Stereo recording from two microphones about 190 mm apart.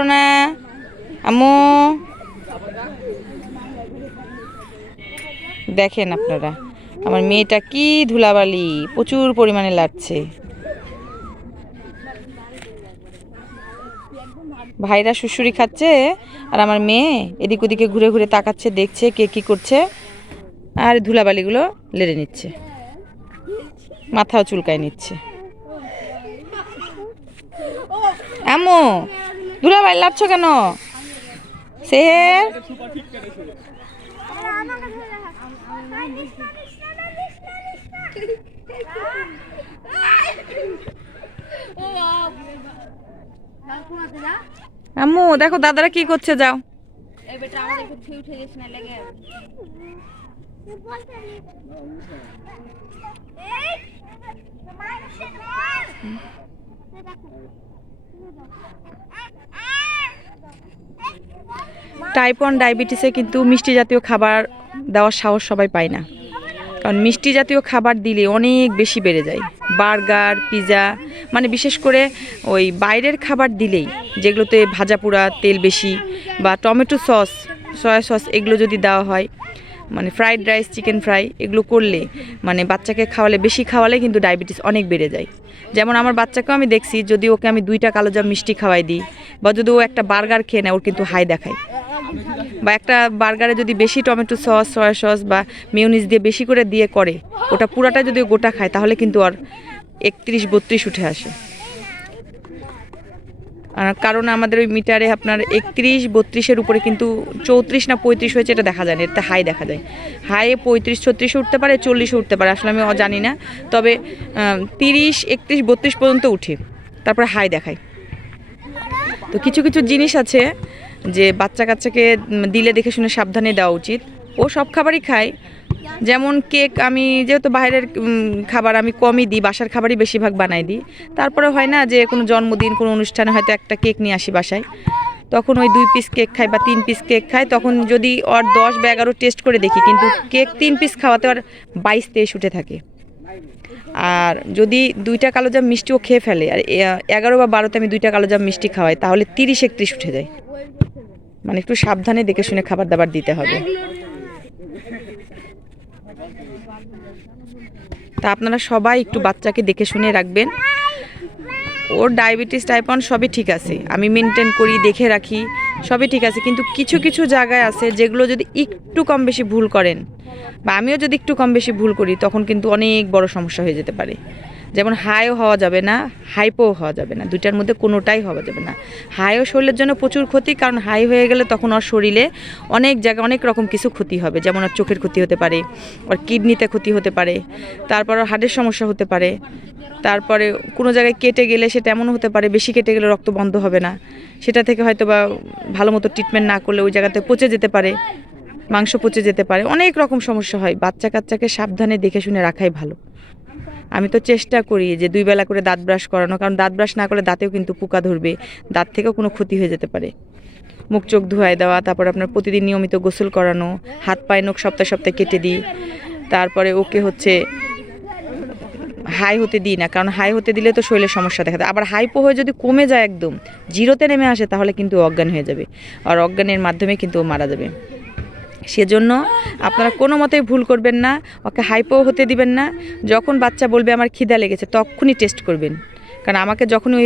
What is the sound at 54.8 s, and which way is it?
A child's voice, centre (ahead or behind).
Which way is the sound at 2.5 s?
25° right (ahead or behind).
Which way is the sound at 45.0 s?
15° right (ahead or behind).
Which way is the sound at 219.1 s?
Centre (ahead or behind).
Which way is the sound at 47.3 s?
35° left (ahead or behind).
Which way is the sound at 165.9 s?
Centre (ahead or behind).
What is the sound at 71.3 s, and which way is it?
Speech, 5° right (ahead or behind).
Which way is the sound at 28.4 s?
Centre (ahead or behind).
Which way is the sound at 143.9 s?
Centre (ahead or behind).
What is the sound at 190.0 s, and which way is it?
Speech, centre (ahead or behind).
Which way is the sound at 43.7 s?
45° left (ahead or behind).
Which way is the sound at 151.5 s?
Centre (ahead or behind).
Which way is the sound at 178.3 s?
15° right (ahead or behind).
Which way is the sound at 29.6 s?
5° right (ahead or behind).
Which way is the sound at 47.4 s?
35° left (ahead or behind).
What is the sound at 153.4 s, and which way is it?
Speech, 55° left (ahead or behind).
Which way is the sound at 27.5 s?
25° right (ahead or behind).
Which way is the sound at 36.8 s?
15° right (ahead or behind).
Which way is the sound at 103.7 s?
5° right (ahead or behind).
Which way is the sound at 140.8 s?
5° right (ahead or behind).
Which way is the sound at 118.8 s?
15° right (ahead or behind).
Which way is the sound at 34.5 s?
5° right (ahead or behind).